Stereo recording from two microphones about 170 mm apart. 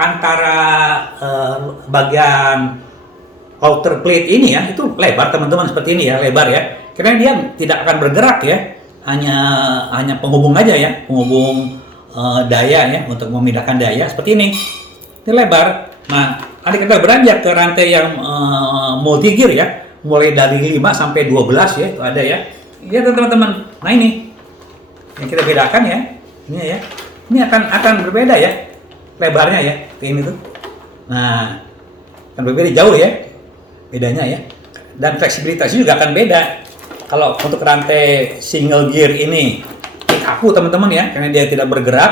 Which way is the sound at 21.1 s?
25° right (ahead or behind).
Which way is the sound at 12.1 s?
35° right (ahead or behind).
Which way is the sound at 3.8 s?
25° right (ahead or behind).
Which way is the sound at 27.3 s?
15° right (ahead or behind).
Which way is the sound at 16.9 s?
35° right (ahead or behind).